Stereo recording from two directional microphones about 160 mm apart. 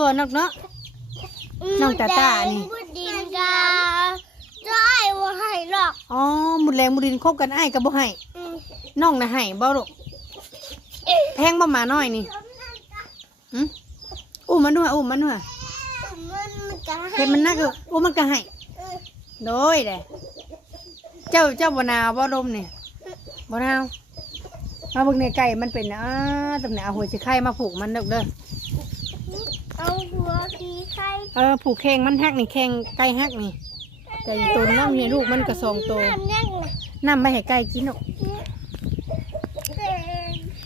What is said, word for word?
นกเนาะน้องตาตานี่มุดดินกาจะไอ้บ่ให้หรอกอ๋อมุดแรงมุดดินคบกันไอ้ก็บ่ให้น้องน่ะให้บ่ลูกแพงบ่หมาน้อยนี่อืมอู้มันด้วยอู้มันด้วยเห็นมันนักอยู่อู้มันก็ให้โดยเลยเจ้าเจ้าบ่นาวบ่ลมเนี่ยบ่นาวมาบึกเนี่ยไก่มันเป็นอ่าตำแหน่งเอาหัวสีไข่มาผูกมันเด้อเด้อเอาหัวสีไข่เออผูกแข้งมันหักนี่แข้งไก่หักนี่ไก่ตัวน้ำเนี่ยลูกมันกระสองตัวน้ำไม่ให้ไก่กินหรอก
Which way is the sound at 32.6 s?
25° right (ahead or behind).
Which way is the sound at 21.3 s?
10° left (ahead or behind).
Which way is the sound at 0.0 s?
10° left (ahead or behind).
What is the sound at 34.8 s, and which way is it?
A child's voice, 25° right (ahead or behind).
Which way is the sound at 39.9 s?
55° left (ahead or behind).